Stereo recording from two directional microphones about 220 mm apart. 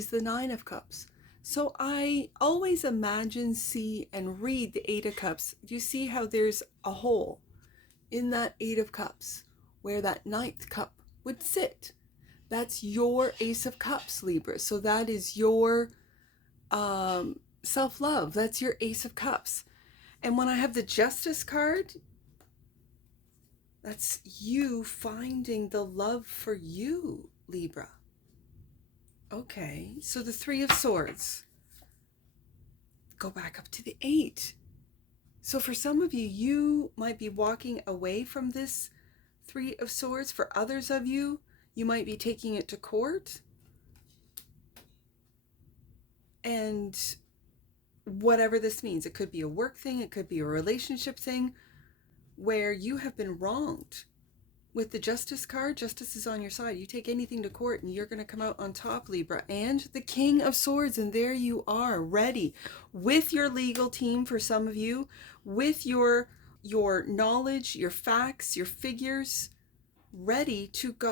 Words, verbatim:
is the Nine of Cups. So I always imagine, see, and read the Eight of Cups. You see how there's a hole in that Eight of Cups where that ninth cup would sit. That's your Ace of Cups, Libra. So that is your um, self-love. That's your Ace of Cups. And when I have the Justice card, that's you finding the love for you, Libra. Okay, so the Three of Swords. Go back up to the Eight. So for some of you, you might be walking away from this Three of Swords. For others of you, you might be taking it to court. And whatever this means, it could be a work thing, it could be a relationship thing, where you have been wronged. With the Justice card, justice is on your side. You take anything to court and you're going to come out on top, Libra. And the King of Swords, and there you are, ready with your legal team for some of you, with your, your knowledge, your facts, your figures, ready to go.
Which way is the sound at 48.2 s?
45° left (ahead or behind).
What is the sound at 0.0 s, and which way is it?
Speech, 15° left (ahead or behind).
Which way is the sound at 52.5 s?
40° left (ahead or behind).